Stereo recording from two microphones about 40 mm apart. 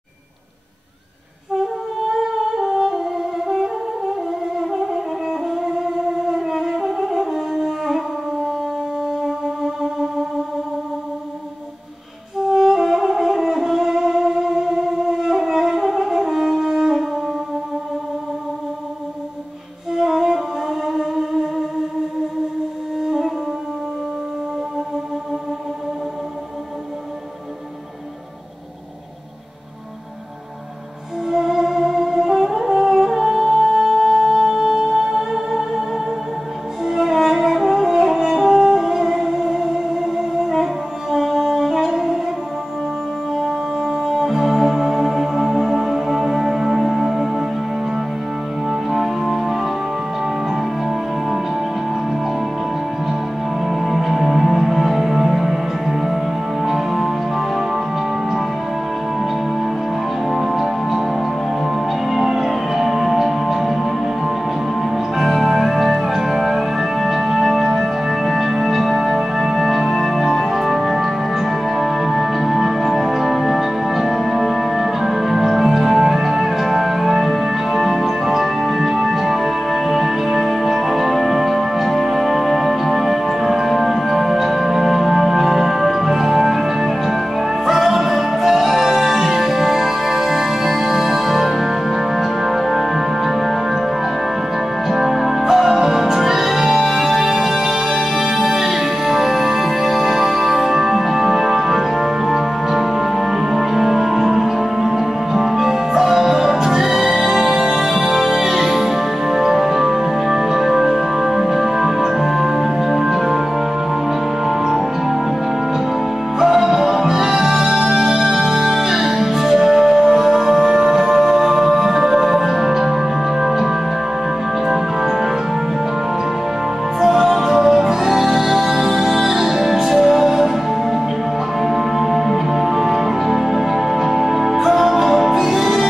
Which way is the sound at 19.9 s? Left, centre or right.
Centre.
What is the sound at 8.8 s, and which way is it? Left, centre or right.
Music, centre.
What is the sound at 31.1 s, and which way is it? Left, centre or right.
Music, centre.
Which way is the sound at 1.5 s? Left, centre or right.
Centre.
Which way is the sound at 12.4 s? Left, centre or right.
Centre.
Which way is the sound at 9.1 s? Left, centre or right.
Centre.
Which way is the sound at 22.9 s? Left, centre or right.
Centre.